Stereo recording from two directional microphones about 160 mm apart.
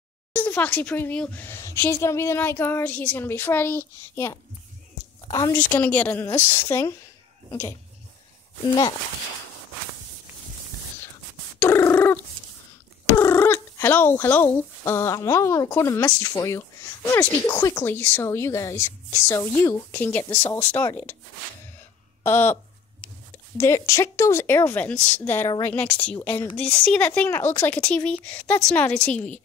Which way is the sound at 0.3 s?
10° left (ahead or behind).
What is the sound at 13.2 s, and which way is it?
Dog, 15° left (ahead or behind).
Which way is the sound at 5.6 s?
10° left (ahead or behind).